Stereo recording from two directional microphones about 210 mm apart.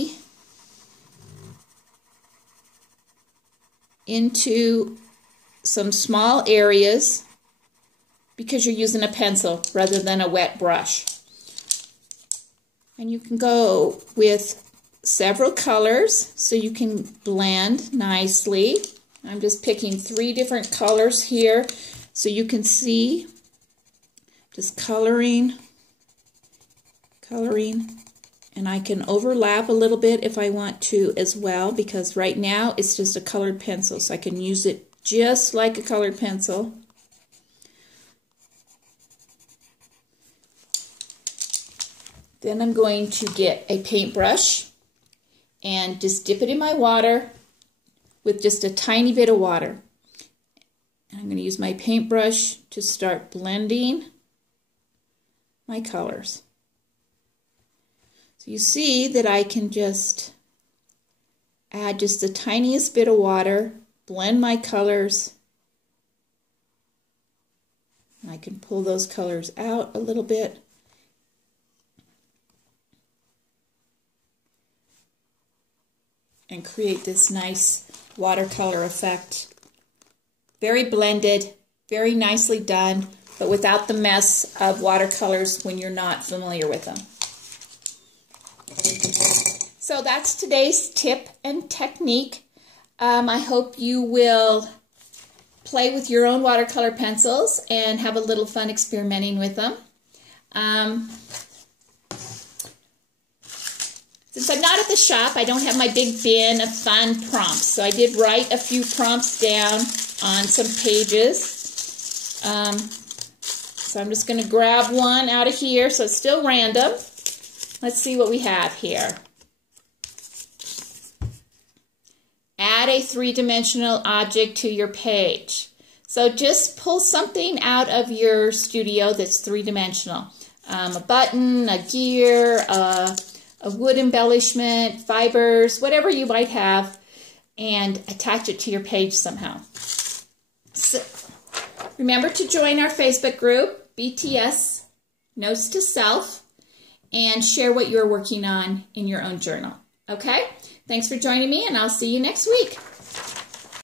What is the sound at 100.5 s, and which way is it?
Speech, 45° right (ahead or behind).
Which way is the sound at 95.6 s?
15° right (ahead or behind).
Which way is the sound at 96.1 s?
15° right (ahead or behind).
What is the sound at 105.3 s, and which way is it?
Speech, 15° right (ahead or behind).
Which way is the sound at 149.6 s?
50° right (ahead or behind).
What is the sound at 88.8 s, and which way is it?
Dishes, 20° right (ahead or behind).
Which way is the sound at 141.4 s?
5° right (ahead or behind).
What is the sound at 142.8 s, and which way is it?
Speech, 15° right (ahead or behind).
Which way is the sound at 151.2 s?
20° right (ahead or behind).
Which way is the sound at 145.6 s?
20° right (ahead or behind).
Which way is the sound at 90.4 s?
30° right (ahead or behind).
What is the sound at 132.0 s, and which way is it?
Speech, 15° right (ahead or behind).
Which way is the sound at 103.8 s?
10° left (ahead or behind).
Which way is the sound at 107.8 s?
25° left (ahead or behind).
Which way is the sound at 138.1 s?
15° right (ahead or behind).